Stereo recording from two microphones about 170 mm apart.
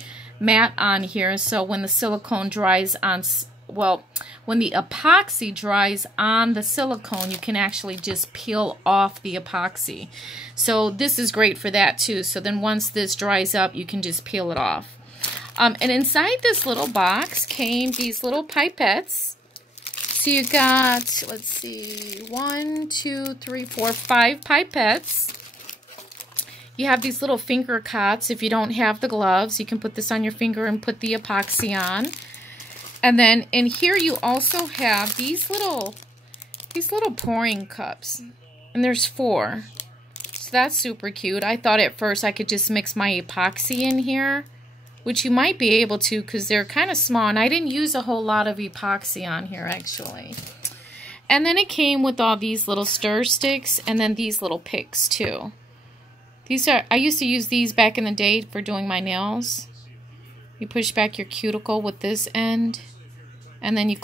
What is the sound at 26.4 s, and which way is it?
Speech, centre (ahead or behind).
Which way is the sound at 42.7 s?
5° left (ahead or behind).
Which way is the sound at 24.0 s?
Centre (ahead or behind).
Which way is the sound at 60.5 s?
Centre (ahead or behind).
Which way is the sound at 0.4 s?
5° right (ahead or behind).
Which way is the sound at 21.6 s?
20° left (ahead or behind).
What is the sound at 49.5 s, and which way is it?
Speech, 10° left (ahead or behind).